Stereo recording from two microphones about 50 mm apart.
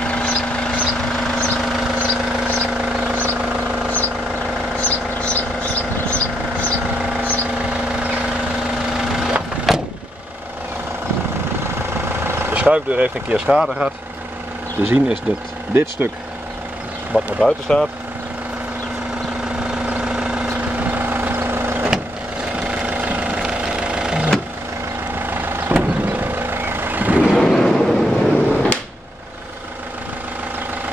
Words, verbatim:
De schuifdeur heeft een keer schade gehad. Te zien is dat dit stuk wat naar buiten staat.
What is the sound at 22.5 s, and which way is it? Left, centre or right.
Vehicle, right.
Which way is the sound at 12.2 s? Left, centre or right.
Right.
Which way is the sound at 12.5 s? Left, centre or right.
Right.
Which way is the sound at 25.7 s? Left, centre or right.
Right.